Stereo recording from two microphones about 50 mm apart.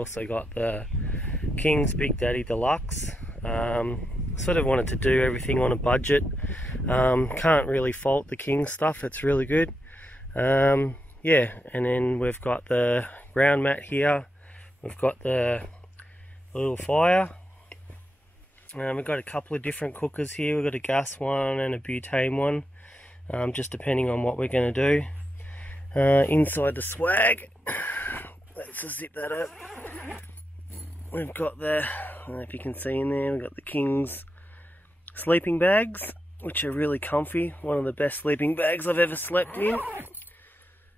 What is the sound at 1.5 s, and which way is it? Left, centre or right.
Speech, left.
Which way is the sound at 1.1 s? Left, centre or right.
Left.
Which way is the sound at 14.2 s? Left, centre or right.
Left.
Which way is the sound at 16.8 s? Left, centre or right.
Left.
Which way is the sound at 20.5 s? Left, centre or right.
Left.